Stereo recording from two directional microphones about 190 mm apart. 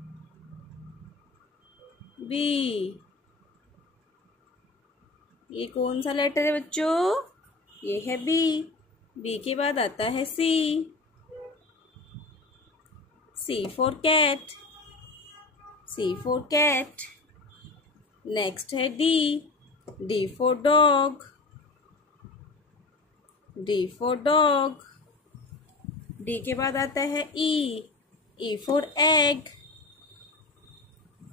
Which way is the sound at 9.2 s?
35° left (ahead or behind).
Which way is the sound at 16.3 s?
15° left (ahead or behind).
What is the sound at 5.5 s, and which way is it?
Speech, 30° left (ahead or behind).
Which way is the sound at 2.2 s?
30° left (ahead or behind).